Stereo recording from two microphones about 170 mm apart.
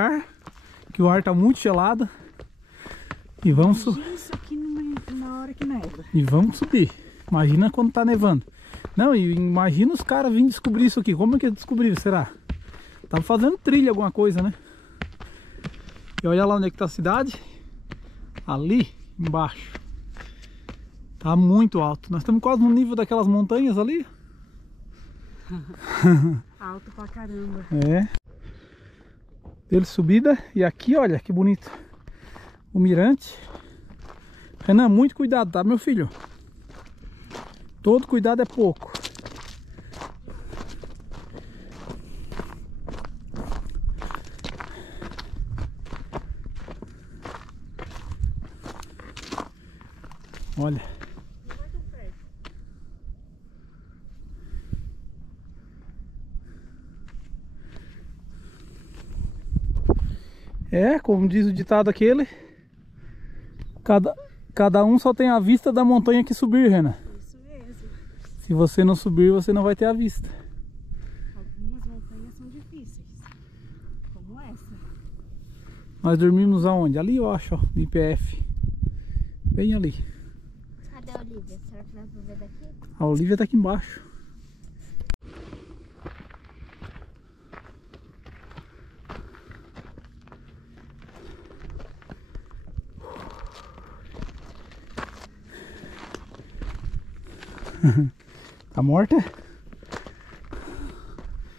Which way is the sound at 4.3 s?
Centre (ahead or behind).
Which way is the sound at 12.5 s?
Centre (ahead or behind).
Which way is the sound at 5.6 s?
Centre (ahead or behind).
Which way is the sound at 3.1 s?
Centre (ahead or behind).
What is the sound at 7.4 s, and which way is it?
Speech, 15° right (ahead or behind).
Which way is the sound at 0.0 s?
20° right (ahead or behind).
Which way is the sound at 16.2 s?
5° left (ahead or behind).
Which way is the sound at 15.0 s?
Centre (ahead or behind).